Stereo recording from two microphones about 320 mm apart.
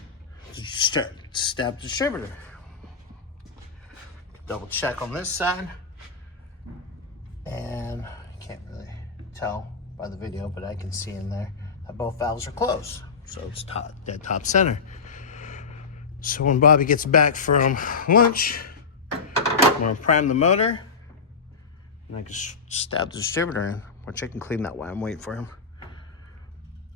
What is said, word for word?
Step, step distributor. Double check on this side. And I can't really tell by the video, but I can see in there that both valves are closed. So it's top, dead top center. So when Bobby gets back from lunch, I'm gonna prime the motor and I can stab the distributor in, which I can clean that while I'm waiting for him.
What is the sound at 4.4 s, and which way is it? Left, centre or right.
Speech, centre.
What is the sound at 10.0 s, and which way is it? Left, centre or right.
A man's voice, centre.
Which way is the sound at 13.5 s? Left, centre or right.
Centre.